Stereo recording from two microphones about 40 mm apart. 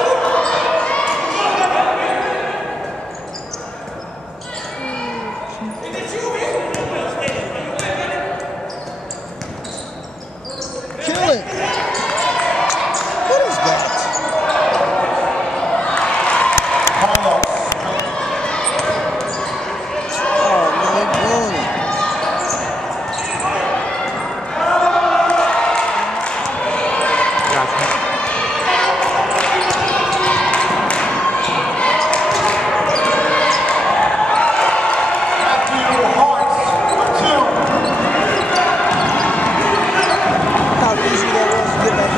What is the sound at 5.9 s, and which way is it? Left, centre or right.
Basketball bounce, centre.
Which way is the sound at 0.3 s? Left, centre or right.
Left.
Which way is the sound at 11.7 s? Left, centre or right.
Centre.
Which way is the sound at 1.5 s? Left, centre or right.
Centre.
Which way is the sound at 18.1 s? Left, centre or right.
Centre.